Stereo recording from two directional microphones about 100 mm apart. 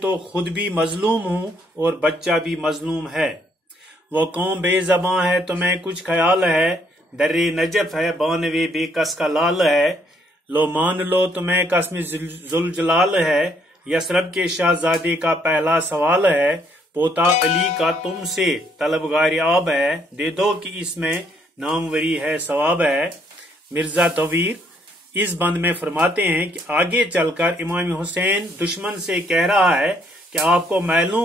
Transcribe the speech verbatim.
तो खुद भी मजलूम हूँ और बच्चा भी मजलूम है। वो कौम बेज़बां है तुम्हें कुछ ख्याल है, दर्रे नजफ है बानवे बेकस का लाल है। लो मान लो तुम्हें कसम जुलजलाल है, यसरब के शाहजादे का पहला सवाल है। पोता अली का तुमसे तलबगार आब है, दे दो कि इसमें नामवरी है सवाब है। मिर्जा तवीर इस बंद में फरमाते हैं कि आगे चलकर इमाम हुसैन दुश्मन से कह रहा है कि आपको मालूम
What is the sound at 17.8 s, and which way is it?
Speech, centre (ahead or behind).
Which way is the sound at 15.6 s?
15° right (ahead or behind).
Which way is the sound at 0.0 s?
10° right (ahead or behind).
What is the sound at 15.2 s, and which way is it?
A man's voice, 15° right (ahead or behind).